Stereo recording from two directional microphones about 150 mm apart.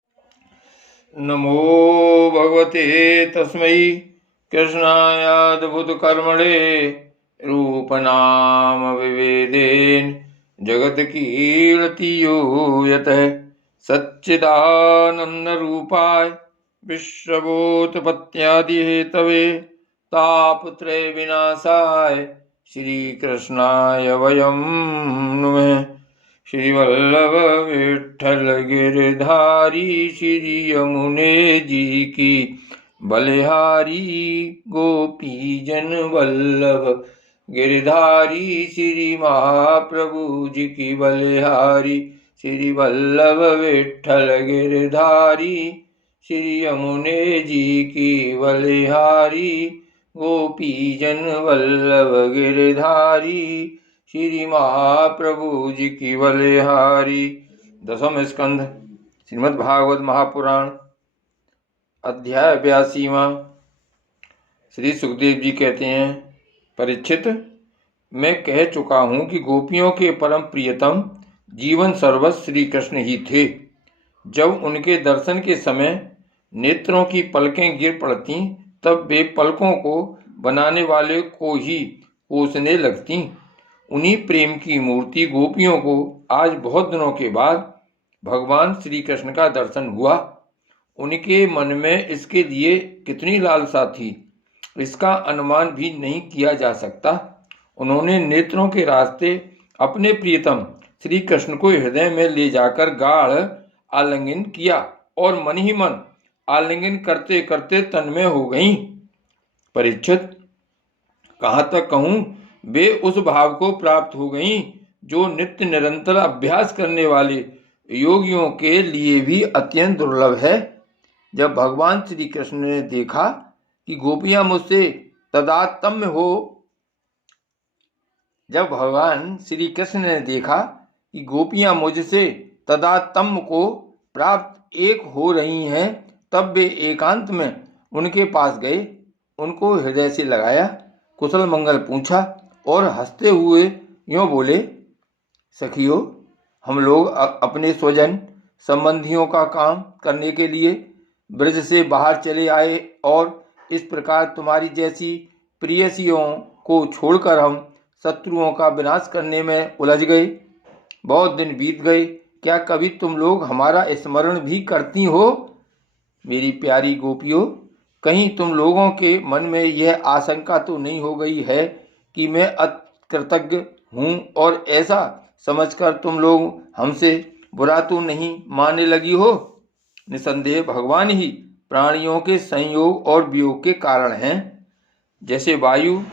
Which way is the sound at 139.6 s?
25° left (ahead or behind).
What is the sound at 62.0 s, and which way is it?
Speech, 30° left (ahead or behind).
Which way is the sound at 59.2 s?
25° left (ahead or behind).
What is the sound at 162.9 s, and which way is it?
Speech, 25° left (ahead or behind).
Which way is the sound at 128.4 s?
30° left (ahead or behind).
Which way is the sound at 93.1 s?
40° left (ahead or behind).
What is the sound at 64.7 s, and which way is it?
Mantra, 35° left (ahead or behind).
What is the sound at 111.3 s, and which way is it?
Speech, 40° left (ahead or behind).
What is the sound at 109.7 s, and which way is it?
Speech, 45° left (ahead or behind).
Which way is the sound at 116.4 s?
40° left (ahead or behind).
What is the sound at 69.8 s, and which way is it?
Speech, 35° left (ahead or behind).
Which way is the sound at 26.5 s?
50° left (ahead or behind).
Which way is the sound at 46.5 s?
45° left (ahead or behind).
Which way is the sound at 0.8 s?
45° left (ahead or behind).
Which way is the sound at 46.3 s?
45° left (ahead or behind).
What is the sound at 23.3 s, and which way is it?
Mantra, 35° left (ahead or behind).